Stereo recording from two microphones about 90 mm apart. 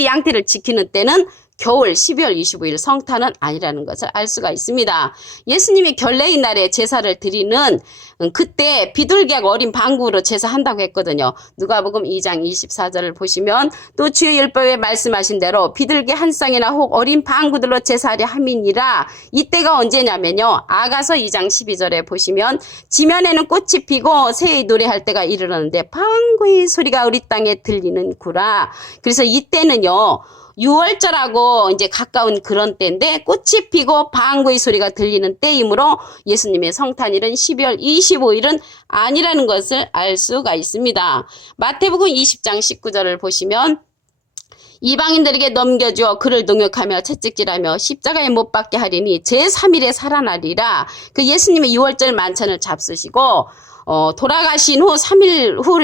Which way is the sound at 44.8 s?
45° left (ahead or behind).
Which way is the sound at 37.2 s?
40° left (ahead or behind).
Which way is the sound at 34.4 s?
35° left (ahead or behind).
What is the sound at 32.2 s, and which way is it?
Speech, 35° left (ahead or behind).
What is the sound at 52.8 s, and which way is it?
Speech, 30° left (ahead or behind).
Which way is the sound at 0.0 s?
20° left (ahead or behind).